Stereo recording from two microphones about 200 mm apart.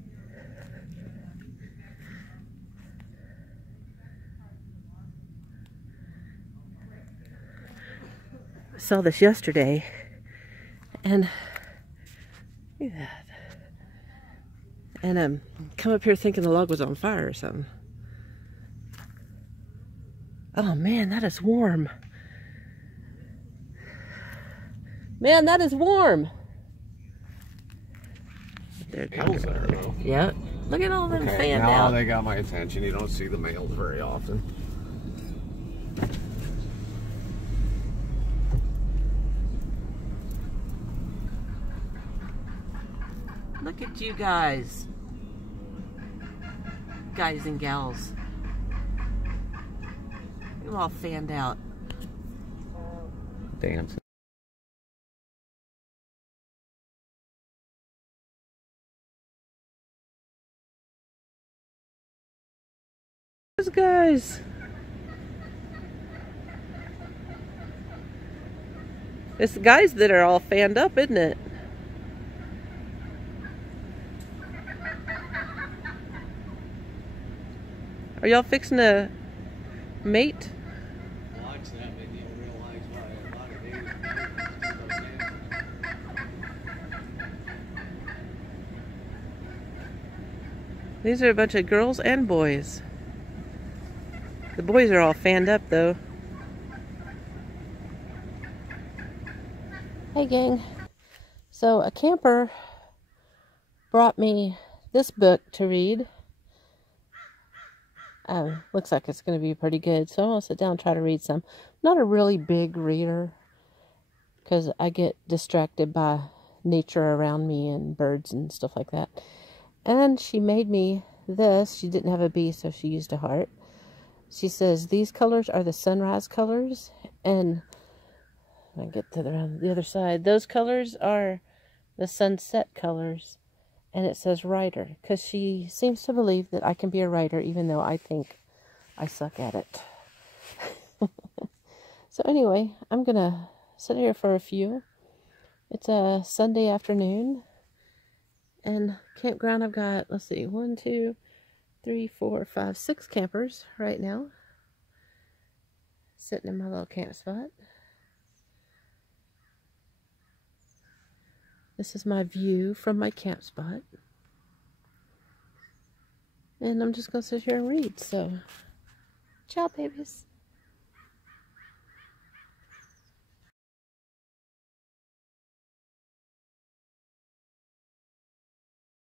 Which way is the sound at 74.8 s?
Centre (ahead or behind).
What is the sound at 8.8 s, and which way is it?
Speech, 10° right (ahead or behind).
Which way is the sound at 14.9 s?
25° right (ahead or behind).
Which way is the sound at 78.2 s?
Centre (ahead or behind).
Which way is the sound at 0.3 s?
10° right (ahead or behind).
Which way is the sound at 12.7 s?
Centre (ahead or behind).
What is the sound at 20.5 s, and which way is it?
A woman's voice, 30° right (ahead or behind).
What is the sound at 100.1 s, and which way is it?
A woman's voice, 25° left (ahead or behind).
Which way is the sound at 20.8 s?
15° right (ahead or behind).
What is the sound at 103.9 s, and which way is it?
A woman's voice, 20° left (ahead or behind).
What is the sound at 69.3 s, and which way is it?
Speech, 5° right (ahead or behind).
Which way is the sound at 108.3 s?
20° left (ahead or behind).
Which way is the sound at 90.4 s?
Centre (ahead or behind).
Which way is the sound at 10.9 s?
20° right (ahead or behind).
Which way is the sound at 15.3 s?
35° right (ahead or behind).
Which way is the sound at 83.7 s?
Centre (ahead or behind).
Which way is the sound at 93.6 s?
Centre (ahead or behind).